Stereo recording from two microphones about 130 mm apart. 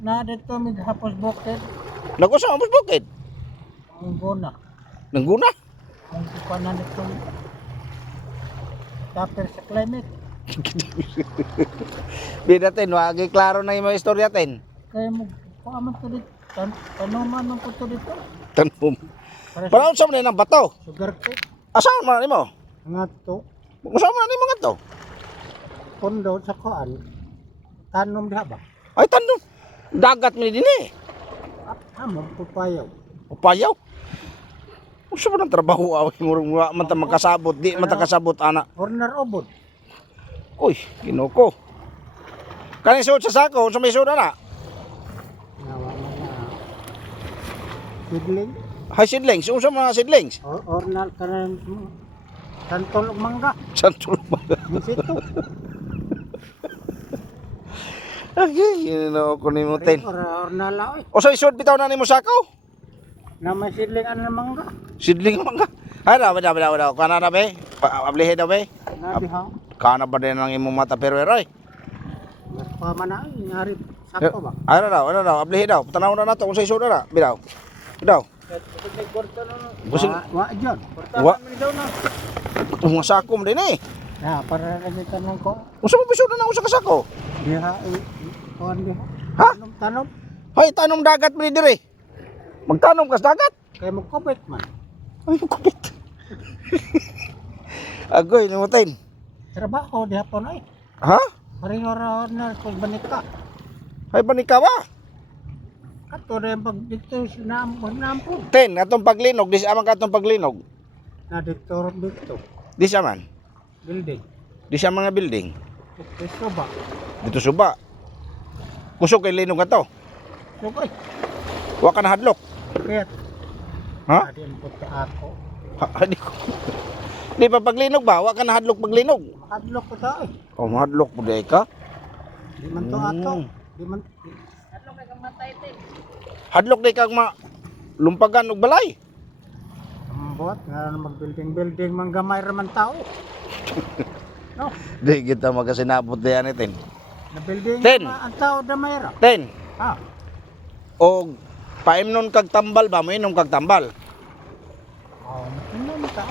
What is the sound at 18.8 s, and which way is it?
Speech, 55° left (ahead or behind).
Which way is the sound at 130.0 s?
25° left (ahead or behind).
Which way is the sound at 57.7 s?
40° left (ahead or behind).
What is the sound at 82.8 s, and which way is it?
Speech, 35° left (ahead or behind).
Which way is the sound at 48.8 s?
50° left (ahead or behind).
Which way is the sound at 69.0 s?
30° left (ahead or behind).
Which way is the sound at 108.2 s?
45° left (ahead or behind).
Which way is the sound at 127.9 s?
65° left (ahead or behind).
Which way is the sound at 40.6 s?
50° left (ahead or behind).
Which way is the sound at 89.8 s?
25° left (ahead or behind).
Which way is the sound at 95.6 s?
55° left (ahead or behind).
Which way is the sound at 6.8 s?
30° right (ahead or behind).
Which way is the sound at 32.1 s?
5° left (ahead or behind).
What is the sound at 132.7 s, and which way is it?
Speech, 25° left (ahead or behind).